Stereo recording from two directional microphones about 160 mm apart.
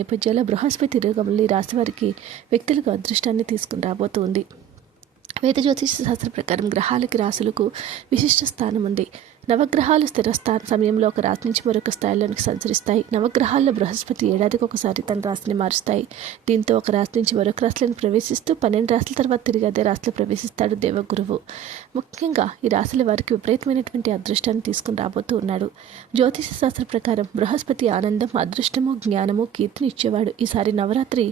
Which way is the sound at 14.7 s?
55° right (ahead or behind).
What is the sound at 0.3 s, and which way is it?
A woman's voice, 45° right (ahead or behind).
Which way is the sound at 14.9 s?
30° right (ahead or behind).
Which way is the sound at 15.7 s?
45° right (ahead or behind).